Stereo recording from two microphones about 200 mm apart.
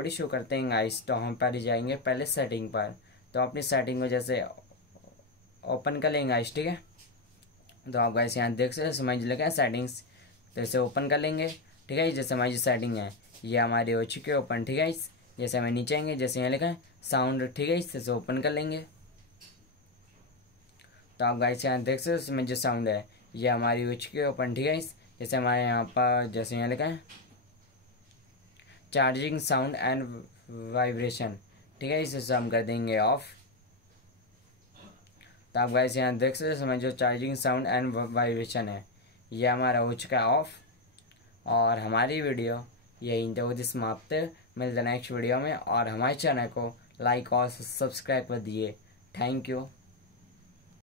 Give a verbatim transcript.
Show करते हैं guys. तो हम पहले जाएंगे पहले सेटिंग पर। तो अपनी सेटिंग को जैसे ओपन कर लेंगे गाइस, ठीक है। तो आप गाइस यहाँ देख सकते समझ लगे सेटिंग्स, तो इसे ओपन कर लेंगे, ठीक है। जैसे हमारी सेटिंग है ये हमारी हो चुकी है ओपन, ठीक है। जैसे हमें नीचे आएंगे, जैसे यहाँ लिखा है साउंड, ठीक है, इससे ओपन कर लेंगे। तो आप गाइस यहाँ देख सकते इसमें जो साउंड है ये हमारी हो चुकी है ओपन, ठीक है। जैसे हमारे यहाँ पर जैसे यहाँ लिखा है चार्जिंग साउंड एंड वाइब्रेशन, ठीक है, इसे हम कर देंगे ऑफ। तो आप गाइस यहाँ देख सकते इसमें जो चार्जिंग साउंड एंड वाइब्रेशन है ये हमारा हो चुका है ऑफ। और हमारी वीडियो यही तो होती समाप्त। मिलते हैं नेक्स्ट वीडियो में, और हमारे चैनल को लाइक और सब्सक्राइब कर दिए। Thank you.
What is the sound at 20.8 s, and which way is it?
Speech, 55° left (ahead or behind).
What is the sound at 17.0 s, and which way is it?
Speech, 60° left (ahead or behind).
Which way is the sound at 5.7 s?
55° left (ahead or behind).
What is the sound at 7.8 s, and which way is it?
Speech, 55° left (ahead or behind).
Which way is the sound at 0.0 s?
55° left (ahead or behind).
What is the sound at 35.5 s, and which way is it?
Speech, 55° left (ahead or behind).